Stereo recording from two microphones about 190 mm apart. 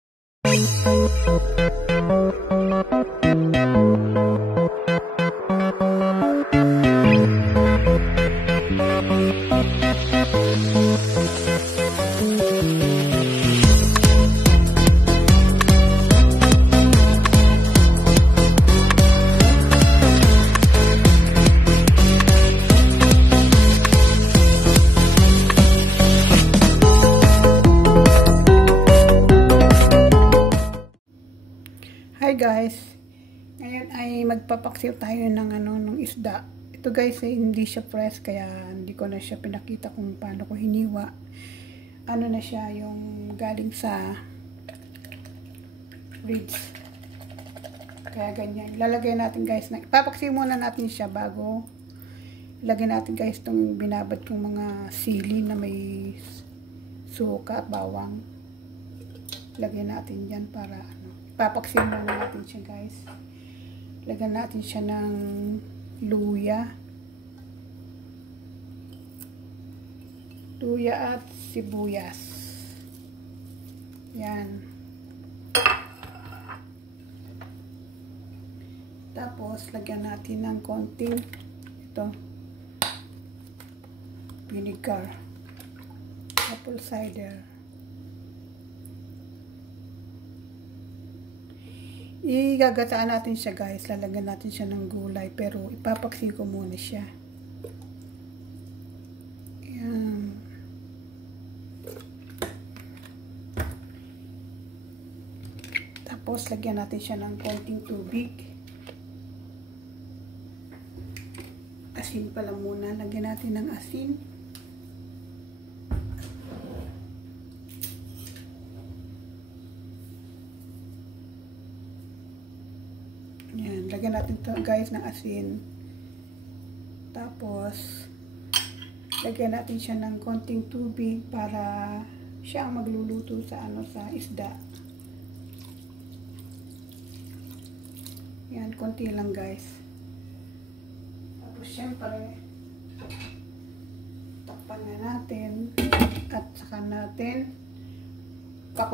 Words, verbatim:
Hi guys, ngayon ay magpapaksiw tayo ng ano ng isda. Ito guys eh, hindi siya fresh kaya hindi ko na siya pinakita kung paano ko hiniwa. Ano na siya yung galing sa fridge. Kaya ganyan. Lalagay natin guys na ipapaksiw muna natin siya bago ilagay natin guys itong binabad kong mga sili na may suka at bawang. Lagay natin yan para papaksiw muna natin siya guys. Lagyan natin siya ng luya. Luya at sibuyas. Yan. Tapos, lagyan natin ng konting ito. Vinegar. Apple cider. Igagataan natin siya guys, lalagyan natin siya ng gulay pero ipapaksiw ko muna siya. Ayan. Tapos lagyan natin siya ng konting tubig. Asin pala muna, lagyan natin ng asin. Yan, lagyan natin to guys ng asin. Tapos lagyan natin siya ng konting tubig para siya ang magluluto sa ano sa isda. Yan, konti lang guys. Tapos syempre takpan na natin at saka natin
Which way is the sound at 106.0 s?
55° right (ahead or behind).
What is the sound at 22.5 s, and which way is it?
Music, 10° right (ahead or behind).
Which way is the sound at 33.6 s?
50° right (ahead or behind).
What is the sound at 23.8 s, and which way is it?
Music, 5° right (ahead or behind).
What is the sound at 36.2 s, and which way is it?
A woman's voice, 60° right (ahead or behind).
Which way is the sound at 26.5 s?
Centre (ahead or behind).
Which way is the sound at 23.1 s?
10° left (ahead or behind).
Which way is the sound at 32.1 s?
60° right (ahead or behind).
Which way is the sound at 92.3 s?
65° right (ahead or behind).